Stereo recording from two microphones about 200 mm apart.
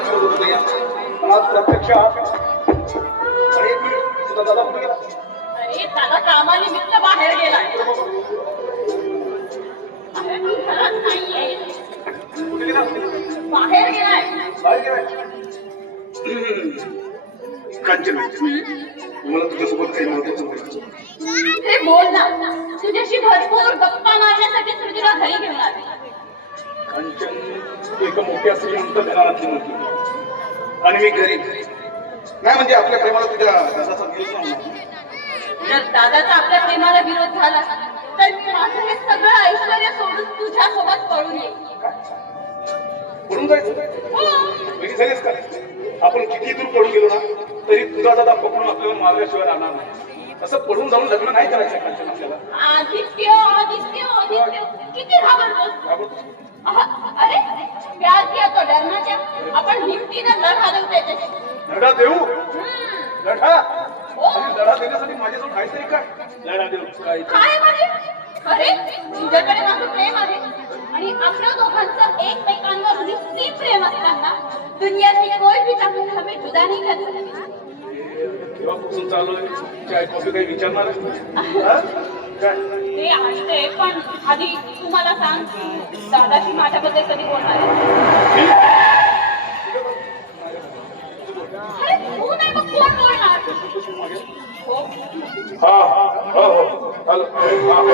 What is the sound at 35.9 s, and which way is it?
A man's voice, 45° left (ahead or behind).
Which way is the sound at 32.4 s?
45° left (ahead or behind).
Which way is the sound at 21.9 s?
40° left (ahead or behind).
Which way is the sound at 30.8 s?
40° left (ahead or behind).